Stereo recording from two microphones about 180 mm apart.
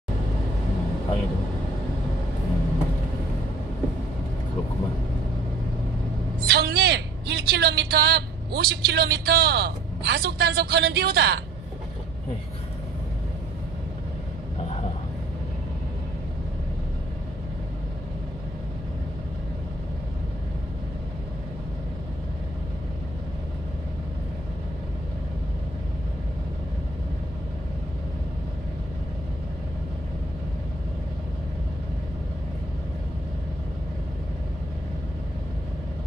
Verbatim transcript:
음, 방해도. 음, 그렇구만. 성님, 일 킬로미터 앞 오십 킬로미터 과속 단속하는 데오다. 아하.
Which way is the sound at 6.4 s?
65° right (ahead or behind).